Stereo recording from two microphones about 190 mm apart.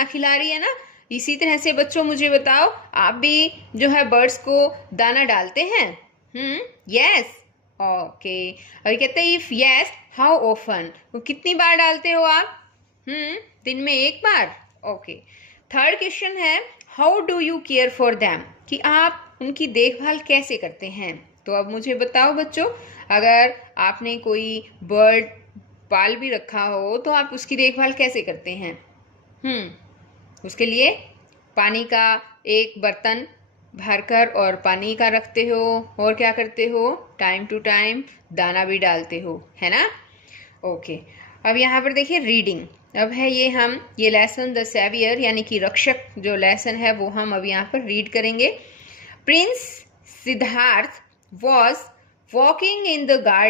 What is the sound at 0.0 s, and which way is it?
A woman's voice, 45° left (ahead or behind).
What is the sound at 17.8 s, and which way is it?
A woman's voice, 45° left (ahead or behind).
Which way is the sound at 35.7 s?
40° left (ahead or behind).